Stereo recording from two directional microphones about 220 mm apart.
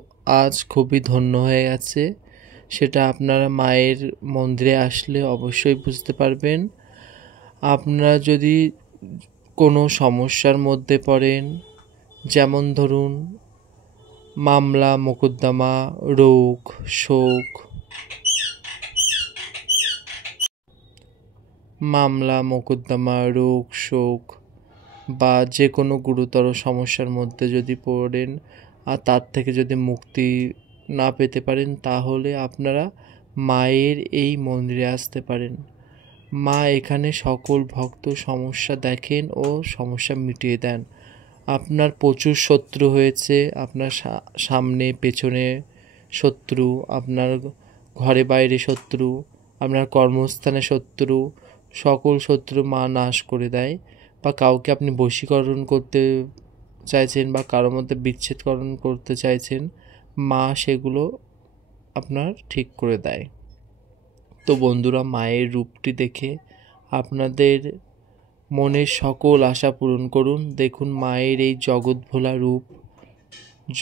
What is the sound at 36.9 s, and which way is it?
Speech, 35° right (ahead or behind).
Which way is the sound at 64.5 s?
30° right (ahead or behind).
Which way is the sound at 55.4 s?
35° right (ahead or behind).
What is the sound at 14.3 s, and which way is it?
Speech, 30° right (ahead or behind).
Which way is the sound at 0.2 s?
40° right (ahead or behind).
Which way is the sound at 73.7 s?
30° right (ahead or behind).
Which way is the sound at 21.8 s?
40° right (ahead or behind).